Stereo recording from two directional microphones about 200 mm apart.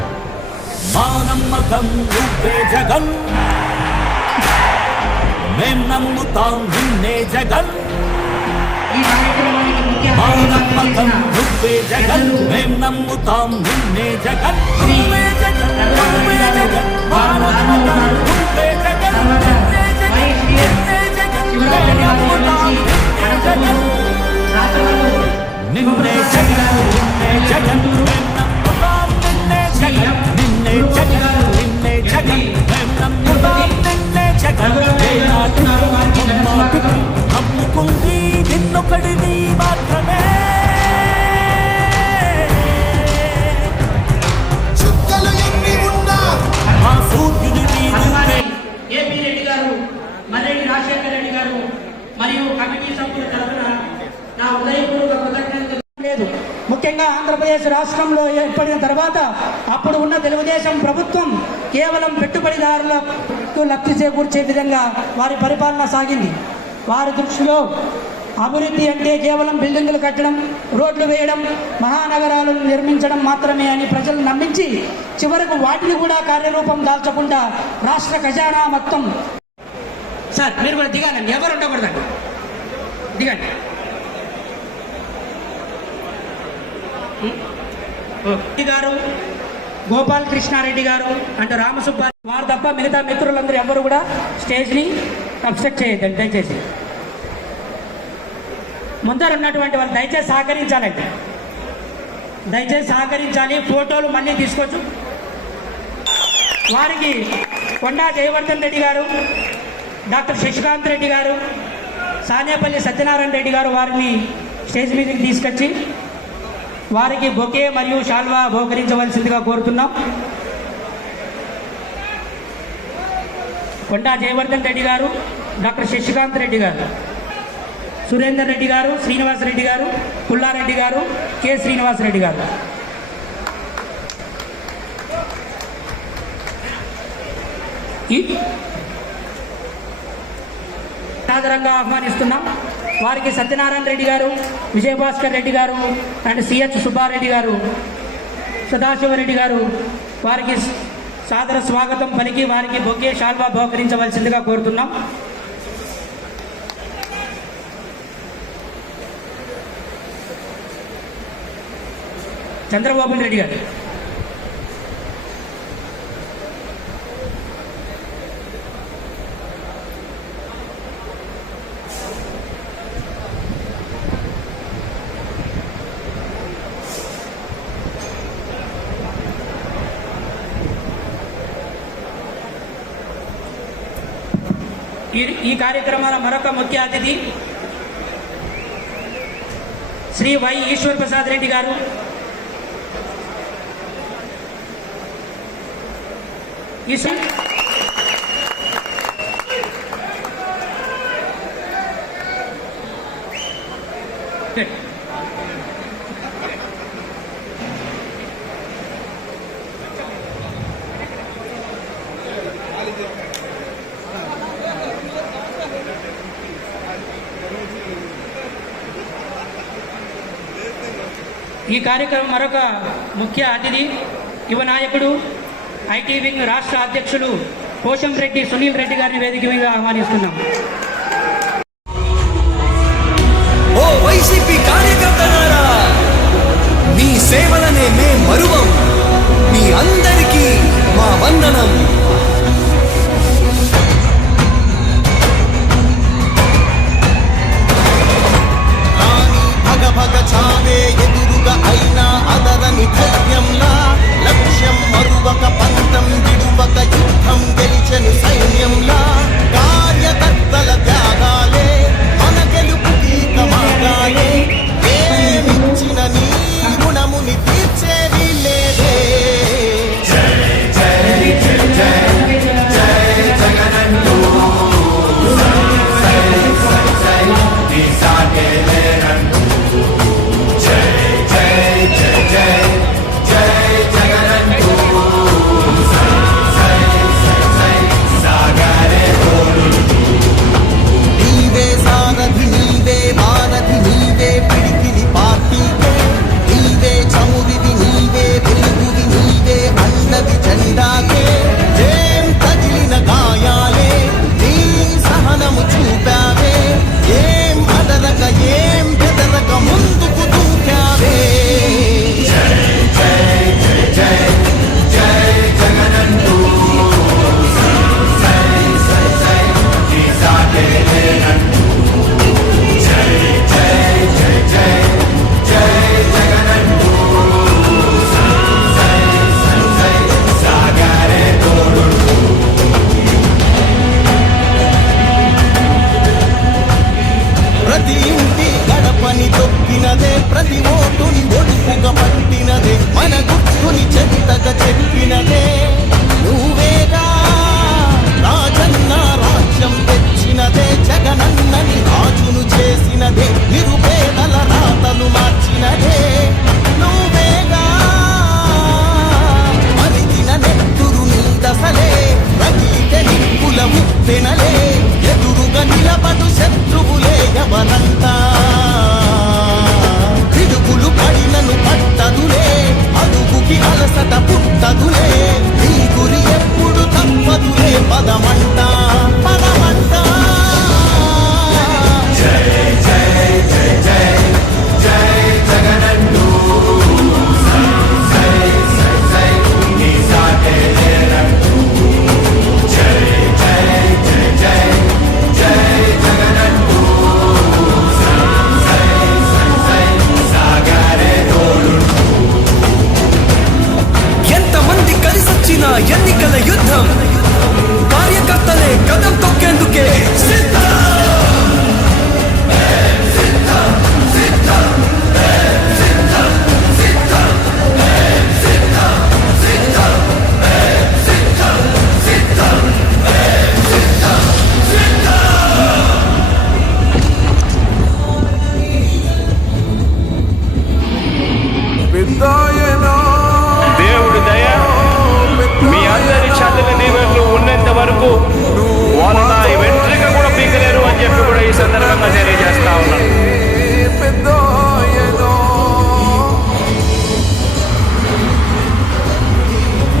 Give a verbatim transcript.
మా నమ్మకం నువ్వే జగన్, మేం నమ్ముతాం నిన్నే జగన్. మా నమ్మకం నువ్వే జగన్, మేం నమ్ముతాం నిన్నే జగన్. నువ్వే జగన్, నువ్వే జగన్, మా నమ్మకం నువ్వే జగన్. నిన్నే జగన్, నిన్నే జగన్, మేం నమ్ముతాం నిన్నే జగన్. నిన్నే జగన్, నిన్నే జగన్, మేం నమ్ముతాం నిన్నే జగన్. నిన్నే జగన్, నిన్నే జగన్, మేం నమ్ముతాం నిన్నే జగన్. నమ్ముకుంది నిన్నొకడిని మాత్రమే. చుక్కలు ఎన్ని ఉన్నా మా సూర్యుని ఏపీ రెడ్డి గారు, మల్లెడ్డి రాజశేఖర రెడ్డి గారు మరియు కమిటీ సభ్యుల తరఫున నా ఉదయపూర్వక కృతజ్ఞతలు. లేదు, ముఖ్యంగా ఆంధ్రప్రదేశ్ రాష్ట్రంలో ఏర్పడిన తర్వాత అప్పుడు ఉన్న తెలుగుదేశం ప్రభుత్వం కేవలం పెట్టుబడిదారులకు లబ్ధి చేకూర్చే విధంగా వారి పరిపాలన సాగింది. వారి దృష్టిలో అభివృద్ధి అంటే కేవలం బిల్డింగులు కట్టడం, రోడ్లు వేయడం, మహానగరాలను నిర్మించడం మాత్రమే అని ప్రజలు నమ్మించి చివరకు వాటిని కూడా కార్యరూపం దాల్చకుండా రాష్ట్ర ఖజానా మొత్తం. సార్ మీరు కూడా దిగాలండి, ఎవరు ఉండకూడదండి, దిగండి. గారు గోపాల్ కృష్ణారెడ్డి గారు అంటే రామసుబ్బ వారు తప్ప మిగతా మిత్రులందరూ ఎవరు కూడా స్టేజ్ని అబ్స్ట్రక్ట్ చేయొద్దండి దయచేసి. ముందర ఉన్నటువంటి వాళ్ళు దయచేసి సహకరించాలండి, దయచేసి సహకరించాలి. ఫోటోలు మళ్ళీ తీసుకోవచ్చు. వారికి కొండా జయవర్ధన్ రెడ్డి గారు, డాక్టర్ శశికాంత్ రెడ్డి గారు, సానేపల్లి సత్యనారాయణ రెడ్డి గారు వారిని స్టేజ్ మీదకి తీసుకొచ్చి వారికి బొకే మరియు శాల్వా బహుకరించవలసిందిగా కోరుతున్నాం. కొండా జయవర్ధన్ రెడ్డి గారు, డాక్టర్ శశికాంత్ రెడ్డి గారు, సురేందర్ రెడ్డి గారు, శ్రీనివాసరెడ్డి గారు, పుల్లారెడ్డి గారు, కె శ్రీనివాసరెడ్డి గారు. సాదరంగా ఆహ్వానిస్తున్నాం. వారికి సత్యనారాయణ రెడ్డి గారు, విజయభాస్కర్ రెడ్డి గారు అండ్ సిహెచ్ సుబ్బారెడ్డి గారు, సదాశివరెడ్డి గారు వారికి సాదర స్వాగతం పలికి వారికి బొకే శాల్వా బహుకరించవలసిందిగా కోరుతున్నాం. చంద్రబాబు రెడ్డి గారు, ఈ కార్యక్రమాల మరొక ముఖ్య అతిథి శ్రీ వై ఈశ్వర్ ప్రసాద్ రెడ్డి గారు, ఈ కార్యక్రమం మరొక ముఖ్య అతిథి యువ నాయకుడు ఐటీ వింగ్ రాష్ట్ర అధ్యక్షులు పోషంరెడ్డి సునీల్ రెడ్డి గారిని వేదిక మీద ఆహ్వానిస్తున్నాం. ఓ వైసీపీ కార్యకర్తలారా, మీ సేవలనే మే మరువం. మీ అందరికీ మా వందనం. భగ భగ చావే ఎదురుగా అయినా అదరని ధైర్యంలా, లక్ష్యం మరువక పంతం విడువక యుద్ధం గెలిచెను సైన్యంలా, కార్యకర్తల త్యాగాలే మన గెలుపుకి కమాగాలే, ఏమిచ్చిన నీ గుణముని తీర్చేది లేదే. ప్రతి ఓటుని ఒడుపుగా పట్టినదే, మన గుర్తుని చెత్తగా చెప్పినదే నువ్వేగా. రాజన్న రాజ్యం తెచ్చినదే, జగనన్నని రాజును చేసినదే, నిరుపేదల రాతలు మార్చినదే నువ్వేగా. మరిచిన నెత్తురు నీ దశలే, రగిలితే నిప్పుల ముప్పెనలే, ఎదురుగా నిలబడు శత్రువులే ఎవరంతా. పడినను పట్టదులే, అడుగుకి అలసట పుట్టదులే, నీ గురి ఎప్పుడు తప్పదులే, పదమంట పదమంట. జై జై జై జై జై జగనన్ను, జై జై జై నీ సాటే లేరంటూ. జై జై జై జై జై జగనన్ను, ఎంతమంది కలిసొచ్చిన ఎన్నికల యుద్ధం, కార్యకర్తలే కదం తొక్కేందుకే సిద్ధం. దేవుడి దయ మీ అందరి చల్లని దీవెనలు ఉన్నంత వరకు వాళ్ళు నా వెంట్రిక కూడా పీకలేరు అని చెప్పి కూడా ఈ సందర్భంగా తెలియజేస్తా ఉన్నాను.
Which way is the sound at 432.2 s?
Centre (ahead or behind).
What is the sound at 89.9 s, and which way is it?
A man's voice, 40° left (ahead or behind).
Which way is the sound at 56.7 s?
40° left (ahead or behind).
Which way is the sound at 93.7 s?
25° left (ahead or behind).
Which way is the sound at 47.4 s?
Centre (ahead or behind).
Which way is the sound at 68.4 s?
40° left (ahead or behind).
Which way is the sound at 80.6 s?
35° left (ahead or behind).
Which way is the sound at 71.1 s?
40° left (ahead or behind).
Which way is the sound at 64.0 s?
40° left (ahead or behind).